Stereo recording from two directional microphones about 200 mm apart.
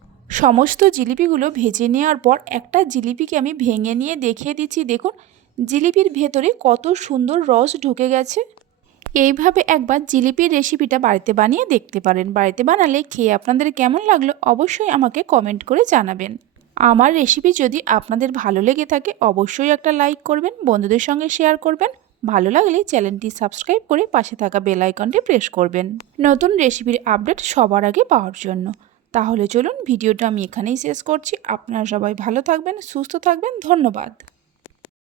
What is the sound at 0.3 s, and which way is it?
A woman's voice, 40° right (ahead or behind).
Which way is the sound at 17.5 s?
40° right (ahead or behind).